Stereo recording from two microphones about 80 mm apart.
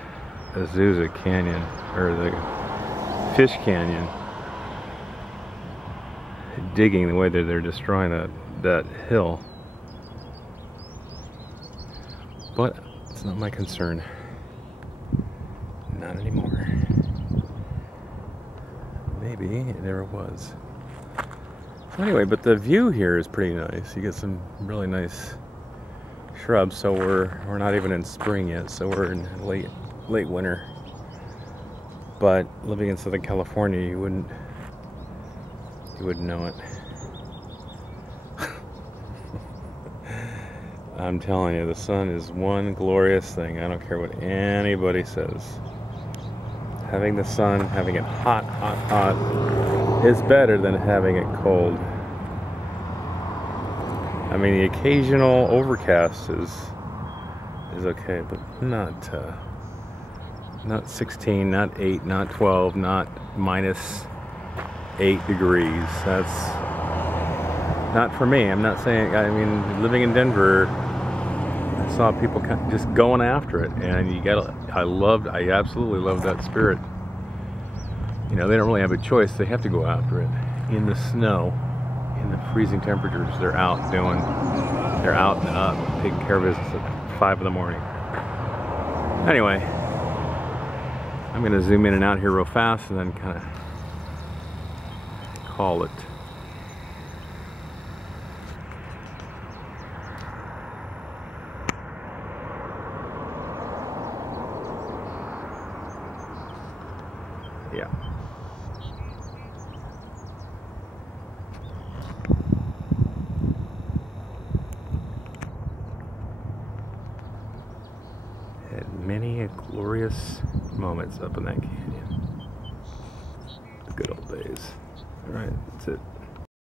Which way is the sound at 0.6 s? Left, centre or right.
Centre.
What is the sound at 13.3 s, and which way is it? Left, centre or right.
Speech, centre.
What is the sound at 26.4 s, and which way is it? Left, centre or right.
Speech, centre.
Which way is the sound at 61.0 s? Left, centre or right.
Centre.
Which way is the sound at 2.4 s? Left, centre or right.
Right.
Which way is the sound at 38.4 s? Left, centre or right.
Centre.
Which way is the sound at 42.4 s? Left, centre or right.
Centre.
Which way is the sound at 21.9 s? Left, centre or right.
Centre.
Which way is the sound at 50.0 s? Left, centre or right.
Left.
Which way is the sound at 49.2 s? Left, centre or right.
Left.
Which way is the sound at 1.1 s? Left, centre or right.
Centre.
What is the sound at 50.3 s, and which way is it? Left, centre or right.
Speech, centre.